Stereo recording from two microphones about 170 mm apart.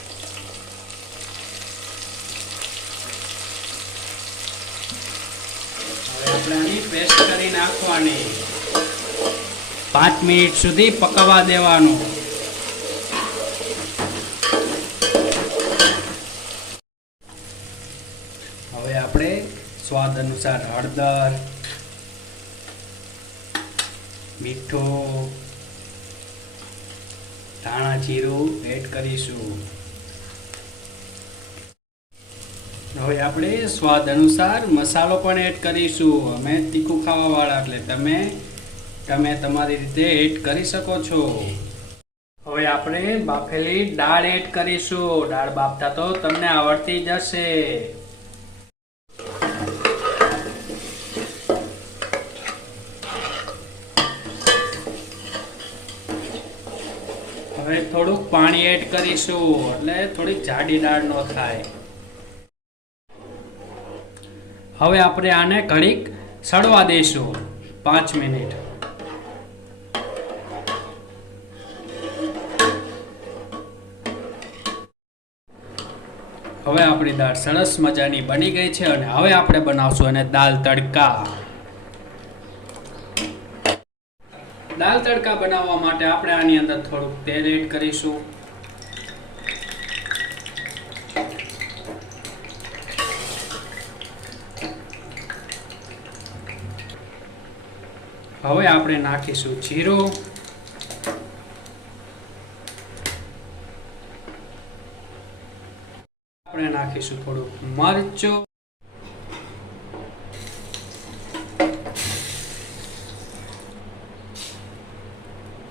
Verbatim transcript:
આપણે આની પેસ્ટ કરી નાખવાની. પાંચ મિનિટ સુધી પકવવા દેવાનું. હવે આપણે સ્વાદ અનુસાર હળદર, મીઠું, ધાણા જીરું એડ કરીશું. હવે આપણે સ્વાદ અનુસાર મસાલો પણ એડ કરીશું. અમે તીખું ખાવા વાળા એટલે તમે તમે તમારી રીતે એડ કરી શકો છો. હવે આપણે બાફેલી દાળ એડ કરીશું. દાળ બાફતા તો તમને આવડતી જશે. હવે થોડુંક પાણી એડ કરીશું એટલે થોડીક જાડી દાળ ન થાય. હવે આપણે આને ઘડીક સડવા દઈશું પાંચ મિનિટ. હવે આપણી દાળ સરસ મજાની બની ગઈ છે અને હવે આપણે બનાવશું અને દાલ તડકા. દાલ તડકા બનાવવા માટે આપણે આની અંદર થોડુંક તેલ એડ કરીશું. હવે આપણે નાખીશું જીરું, આપણે નાખીશું થોડુંક મરચું,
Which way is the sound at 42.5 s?
15° left (ahead or behind).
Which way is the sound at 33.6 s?
60° left (ahead or behind).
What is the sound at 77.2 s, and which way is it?
Speech, 65° left (ahead or behind).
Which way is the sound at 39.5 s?
60° left (ahead or behind).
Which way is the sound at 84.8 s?
65° left (ahead or behind).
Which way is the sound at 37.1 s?
55° left (ahead or behind).